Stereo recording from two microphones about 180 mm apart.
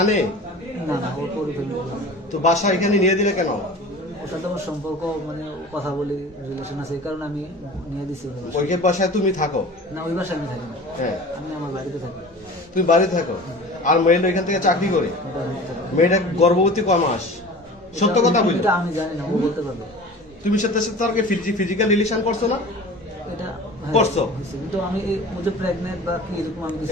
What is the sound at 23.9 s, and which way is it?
A man's voice, 35° left (ahead or behind).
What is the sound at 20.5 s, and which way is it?
A man's voice, 45° left (ahead or behind).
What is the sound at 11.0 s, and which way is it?
Speech, 45° left (ahead or behind).